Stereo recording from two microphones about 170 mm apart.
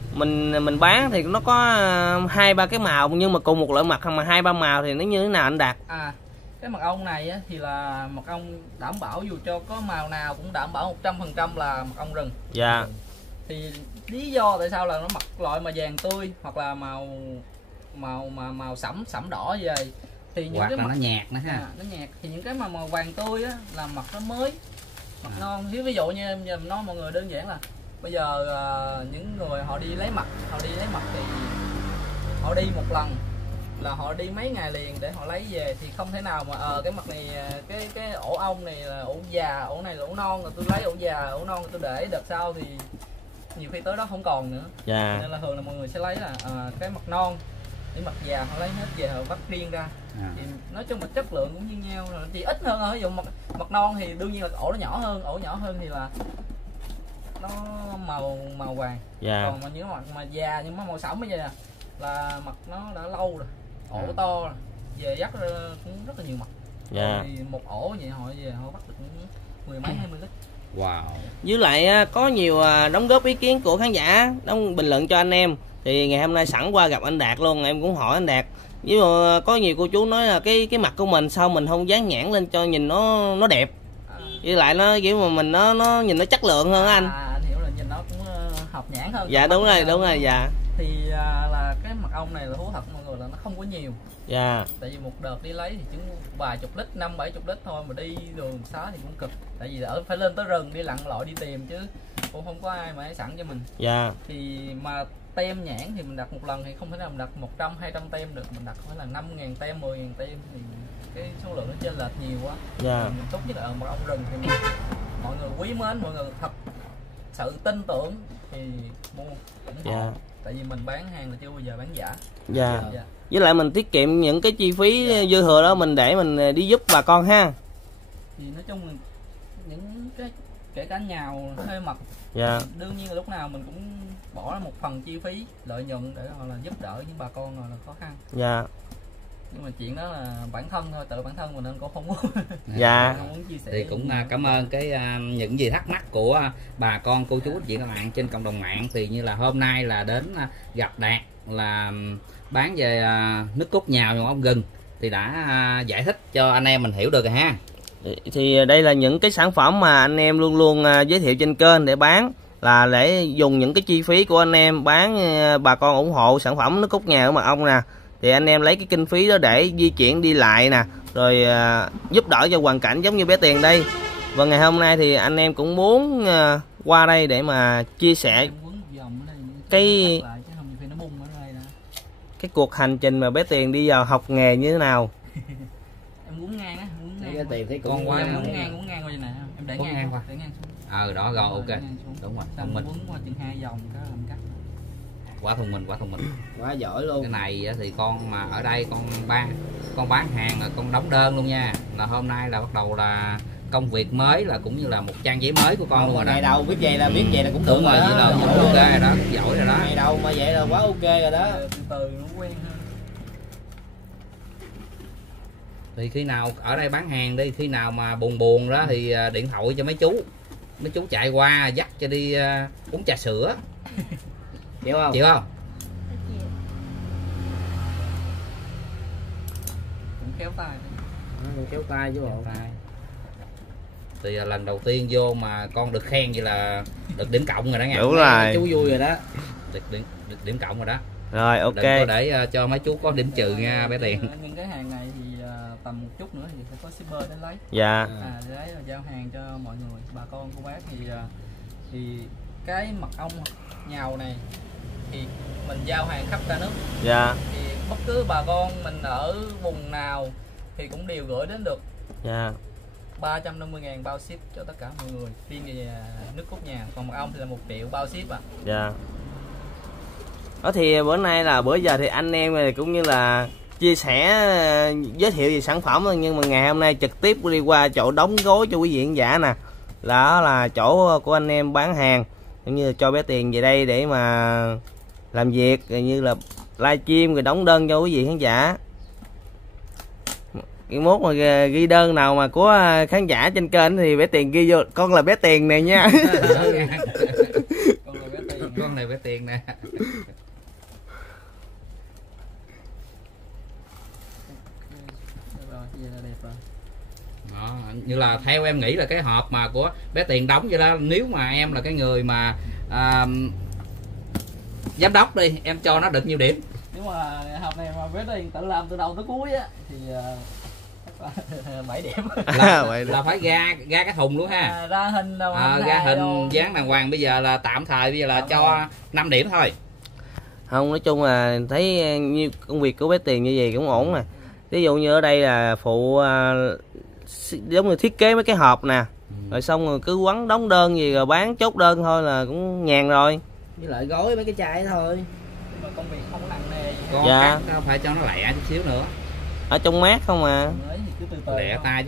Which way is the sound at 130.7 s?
10° right (ahead or behind).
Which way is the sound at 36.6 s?
20° right (ahead or behind).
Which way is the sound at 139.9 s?
10° right (ahead or behind).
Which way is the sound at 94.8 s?
5° right (ahead or behind).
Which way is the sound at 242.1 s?
65° right (ahead or behind).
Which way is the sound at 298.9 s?
80° right.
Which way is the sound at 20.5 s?
75° right (ahead or behind).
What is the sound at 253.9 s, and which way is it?
Speech, centre (ahead or behind).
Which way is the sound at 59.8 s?
15° right (ahead or behind).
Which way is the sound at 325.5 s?
70° right (ahead or behind).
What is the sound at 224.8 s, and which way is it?
Speech, 70° left (ahead or behind).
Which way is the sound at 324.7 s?
20° right (ahead or behind).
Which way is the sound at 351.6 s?
70° right (ahead or behind).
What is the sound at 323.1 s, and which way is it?
A man's voice, 70° right (ahead or behind).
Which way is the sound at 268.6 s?
15° left (ahead or behind).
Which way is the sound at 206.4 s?
90° left.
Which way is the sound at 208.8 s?
75° right (ahead or behind).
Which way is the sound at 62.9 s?
15° right (ahead or behind).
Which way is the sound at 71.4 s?
45° left (ahead or behind).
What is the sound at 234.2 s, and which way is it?
Speech, 70° right (ahead or behind).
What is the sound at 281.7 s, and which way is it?
Speech, 15° left (ahead or behind).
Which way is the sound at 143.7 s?
65° right (ahead or behind).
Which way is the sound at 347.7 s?
75° right (ahead or behind).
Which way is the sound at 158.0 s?
30° left (ahead or behind).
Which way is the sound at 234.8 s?
80° right.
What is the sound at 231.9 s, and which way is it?
Speech, 85° left.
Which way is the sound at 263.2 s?
10° right (ahead or behind).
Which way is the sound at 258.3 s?
5° right (ahead or behind).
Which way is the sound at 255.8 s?
Centre (ahead or behind).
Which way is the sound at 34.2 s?
15° right (ahead or behind).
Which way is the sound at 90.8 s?
15° right (ahead or behind).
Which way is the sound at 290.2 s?
10° left (ahead or behind).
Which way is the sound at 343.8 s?
65° left (ahead or behind).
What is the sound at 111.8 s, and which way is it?
Speech, 15° right (ahead or behind).